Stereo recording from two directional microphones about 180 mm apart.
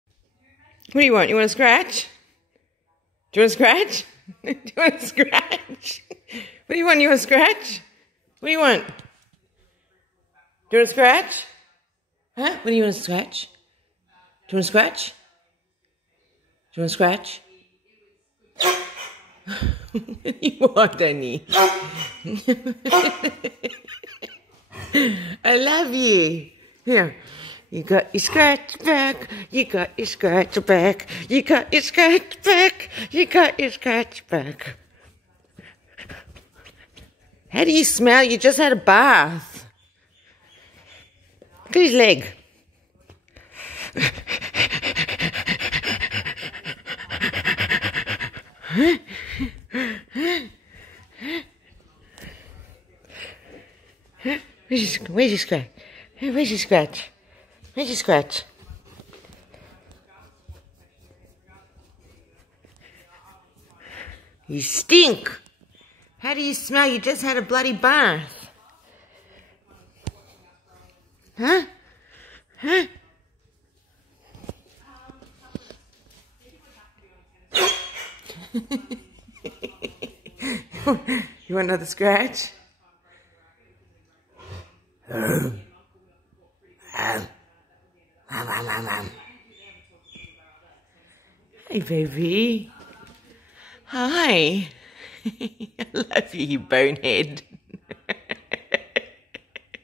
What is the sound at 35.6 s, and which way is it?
Dog, 5° left (ahead or behind).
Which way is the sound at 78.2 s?
25° right (ahead or behind).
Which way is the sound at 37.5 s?
5° left (ahead or behind).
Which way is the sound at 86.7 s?
15° right (ahead or behind).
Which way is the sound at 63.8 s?
5° left (ahead or behind).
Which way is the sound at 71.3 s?
15° left (ahead or behind).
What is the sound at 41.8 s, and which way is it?
Speech, 10° left (ahead or behind).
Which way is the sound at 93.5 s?
5° right (ahead or behind).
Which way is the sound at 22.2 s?
30° right (ahead or behind).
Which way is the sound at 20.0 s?
35° right (ahead or behind).